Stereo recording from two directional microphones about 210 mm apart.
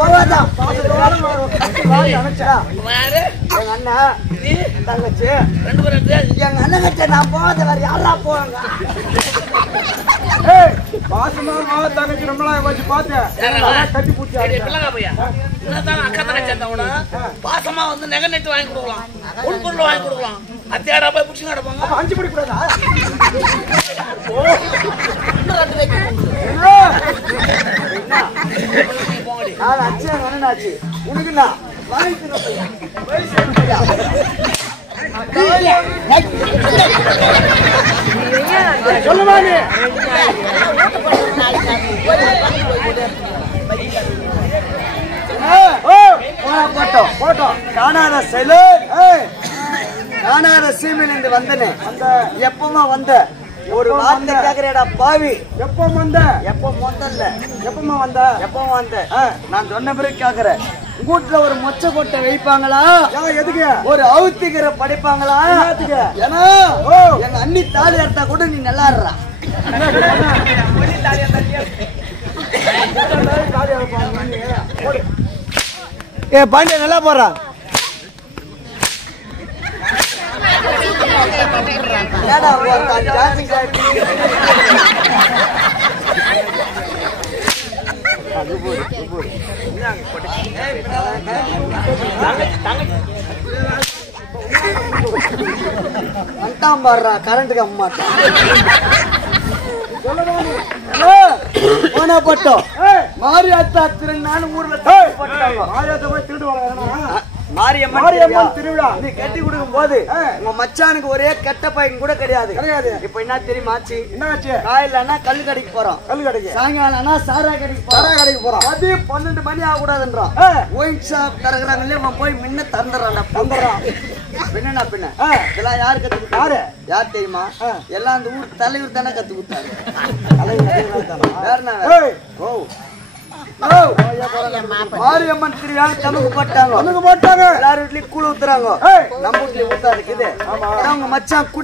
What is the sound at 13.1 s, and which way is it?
Speech, 5° left (ahead or behind).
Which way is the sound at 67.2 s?
20° right (ahead or behind).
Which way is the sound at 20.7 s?
5° left (ahead or behind).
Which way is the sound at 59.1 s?
5° left (ahead or behind).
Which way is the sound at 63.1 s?
15° left (ahead or behind).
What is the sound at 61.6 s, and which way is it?
A woman's voice, 20° right (ahead or behind).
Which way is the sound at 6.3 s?
20° left (ahead or behind).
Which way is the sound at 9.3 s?
20° right (ahead or behind).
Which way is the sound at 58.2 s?
10° right (ahead or behind).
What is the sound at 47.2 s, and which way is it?
Chatter, 10° right (ahead or behind).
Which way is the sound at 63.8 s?
20° right (ahead or behind).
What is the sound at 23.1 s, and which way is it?
Children playing, 15° right (ahead or behind).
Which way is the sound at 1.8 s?
5° left (ahead or behind).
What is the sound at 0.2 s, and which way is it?
Vehicle, 15° left (ahead or behind).